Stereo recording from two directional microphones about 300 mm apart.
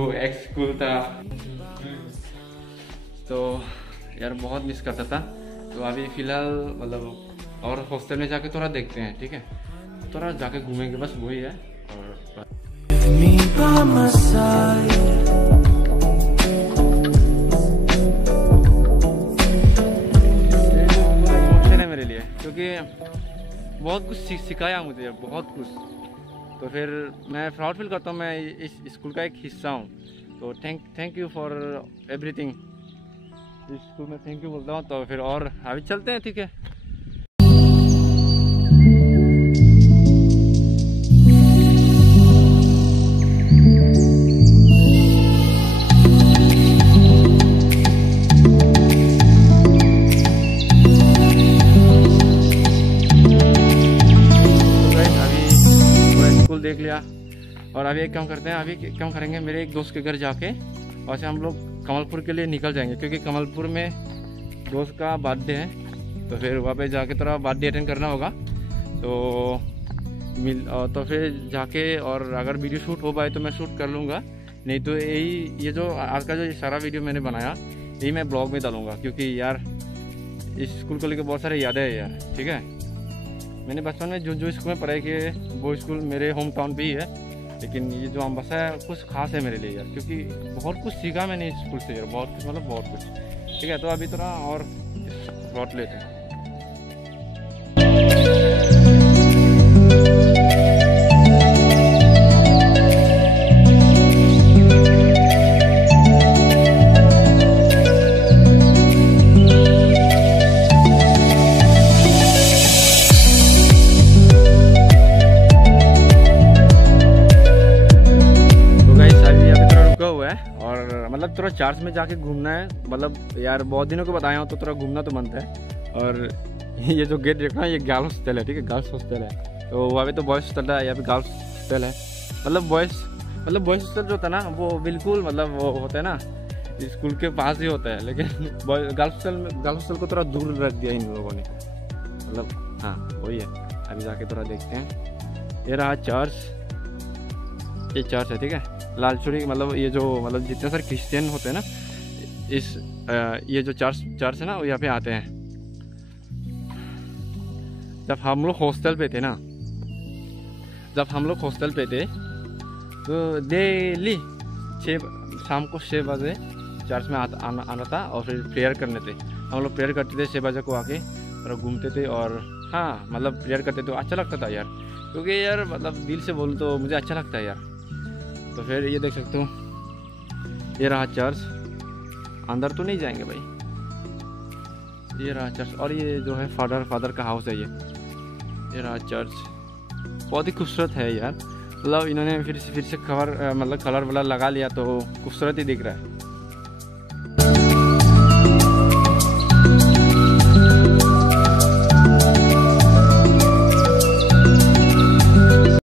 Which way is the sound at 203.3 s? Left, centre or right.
Centre.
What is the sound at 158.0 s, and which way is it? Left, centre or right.
Speech, centre.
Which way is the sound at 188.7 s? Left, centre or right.
Centre.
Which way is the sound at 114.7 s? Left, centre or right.
Centre.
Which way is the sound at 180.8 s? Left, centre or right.
Centre.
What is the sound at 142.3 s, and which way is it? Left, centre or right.
Speech, centre.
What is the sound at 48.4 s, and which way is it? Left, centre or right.
Music, centre.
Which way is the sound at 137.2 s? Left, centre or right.
Centre.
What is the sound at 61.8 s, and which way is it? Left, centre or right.
Speech, centre.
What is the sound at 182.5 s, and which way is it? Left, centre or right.
Speech, centre.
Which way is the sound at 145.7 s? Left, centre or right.
Centre.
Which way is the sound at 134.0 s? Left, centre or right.
Centre.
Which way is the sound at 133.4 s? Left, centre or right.
Right.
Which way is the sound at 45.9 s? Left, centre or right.
Centre.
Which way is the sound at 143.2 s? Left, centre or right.
Centre.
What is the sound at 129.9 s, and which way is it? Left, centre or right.
Speech, centre.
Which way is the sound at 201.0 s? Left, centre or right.
Centre.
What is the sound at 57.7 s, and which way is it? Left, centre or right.
Speech, centre.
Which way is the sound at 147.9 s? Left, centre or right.
Centre.